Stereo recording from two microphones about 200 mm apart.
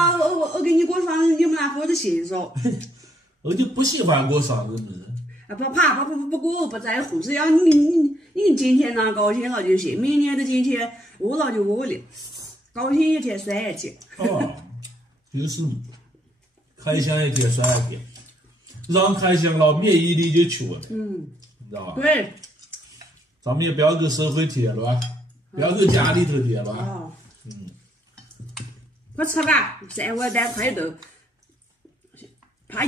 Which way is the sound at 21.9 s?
5° left (ahead or behind).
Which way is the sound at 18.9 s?
20° right (ahead or behind).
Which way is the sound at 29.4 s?
5° left (ahead or behind).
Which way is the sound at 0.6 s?
Centre (ahead or behind).